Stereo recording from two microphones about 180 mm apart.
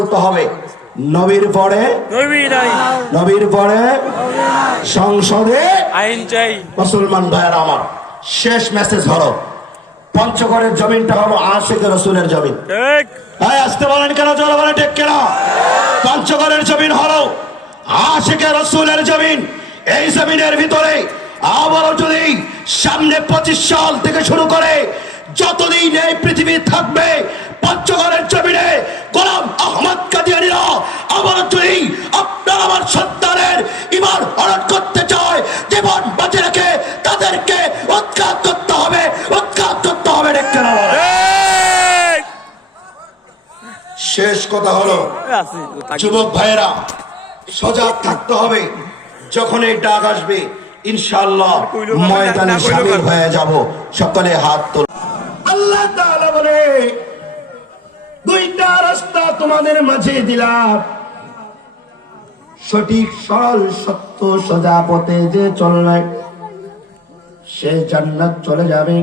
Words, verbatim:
হবে নবীর পরে নবী নাই, নবীর পরে সংসদে আইন চাই। মুসলমান ভাইয়েরা আমার, শেষ মেসেজ হলো পঞ্চগড়ের জমিনটা হলো আশিক রাসূলের জমিন। ঠিক, এই আসতে বলেন কেন, জোরে বলেন ঠিক কেন? পঞ্চগড়ের জমিন হলো আশিক রাসূলের জমিন। এই জমিনের ভিতরে আবারও যদি সামনে পঁচিশ সাল থেকে শুরু করে যতদিন এই পৃথিবী থাকবে, পঞ্চগড়ের জমিনে গোলাম আহমদ কাদিয়ানীরা আবার যদি আপনার আমার সন্তানের ঈমান হরণ করতে চায়, জীবন বাঁচে রেখে তাদেরকে উৎখাত করতে হবে, উৎখাত করতে হবে। শেষ কথা হলো যুবক ভাইয়েরা সজাগ থাকতে হবে। যখন এই ডাক আসবে ইনশাআল্লাহ ময়দানে শামিল হয়ে যাব। সকলে হাত তোল। আল্লাহ তাআলা বলে দুইটা রাস্তা তোমাদের মাঝে দিলাম, সঠিক সরল সত্য সোজা পথে যে চলবে সে জান্নাত চলে যাবে।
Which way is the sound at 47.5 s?
25° right (ahead or behind).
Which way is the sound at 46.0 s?
5° right (ahead or behind).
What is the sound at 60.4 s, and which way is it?
A man's voice, 70° right (ahead or behind).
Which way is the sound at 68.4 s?
50° right (ahead or behind).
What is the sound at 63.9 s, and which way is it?
Speech, 55° right (ahead or behind).